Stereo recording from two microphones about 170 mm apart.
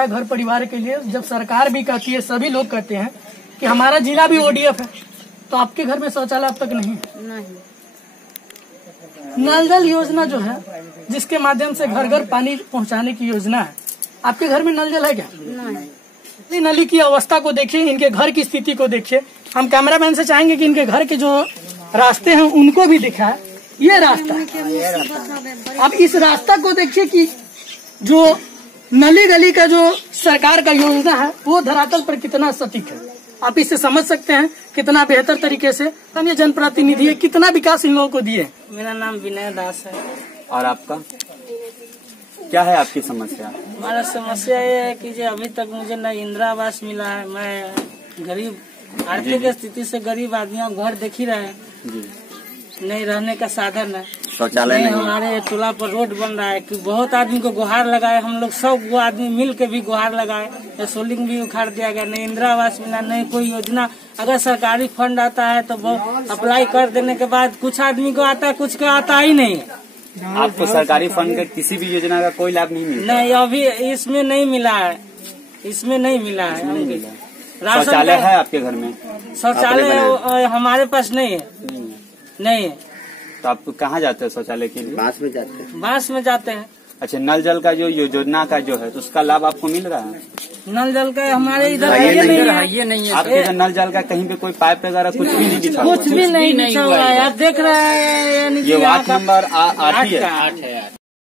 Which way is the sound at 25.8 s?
80° right.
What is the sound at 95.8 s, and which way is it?
Speech, 10° right (ahead or behind).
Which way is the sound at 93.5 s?
15° left (ahead or behind).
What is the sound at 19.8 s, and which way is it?
Speech, 25° right (ahead or behind).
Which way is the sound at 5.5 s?
Centre (ahead or behind).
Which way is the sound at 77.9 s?
10° left (ahead or behind).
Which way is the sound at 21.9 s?
45° right (ahead or behind).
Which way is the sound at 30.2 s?
35° right (ahead or behind).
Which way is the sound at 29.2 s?
70° right (ahead or behind).